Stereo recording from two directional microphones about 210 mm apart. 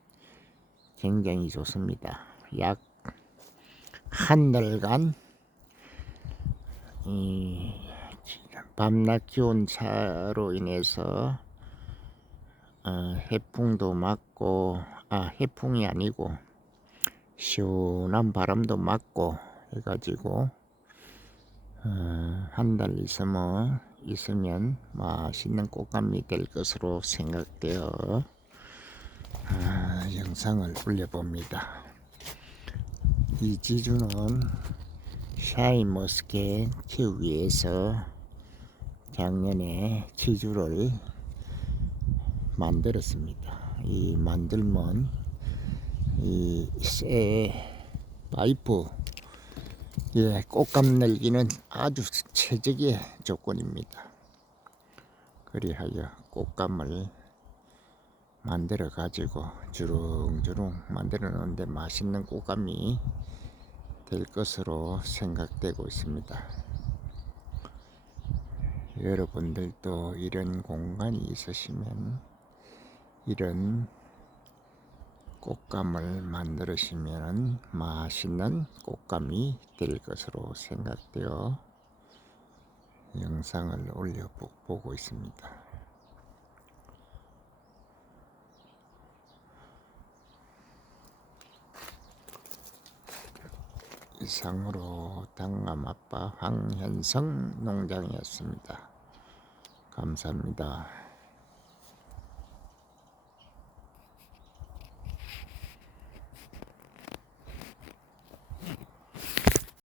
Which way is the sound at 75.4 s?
5° right (ahead or behind).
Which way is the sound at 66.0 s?
10° right (ahead or behind).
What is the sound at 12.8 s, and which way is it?
Speech, 5° right (ahead or behind).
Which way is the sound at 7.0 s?
10° right (ahead or behind).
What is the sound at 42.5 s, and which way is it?
Speech, 20° right (ahead or behind).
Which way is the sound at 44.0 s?
15° right (ahead or behind).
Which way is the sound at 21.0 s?
10° right (ahead or behind).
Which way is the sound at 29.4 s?
10° right (ahead or behind).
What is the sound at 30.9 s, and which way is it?
Speech, 10° right (ahead or behind).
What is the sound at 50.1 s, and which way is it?
Speech, 10° right (ahead or behind).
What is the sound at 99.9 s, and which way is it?
Speech, 10° right (ahead or behind).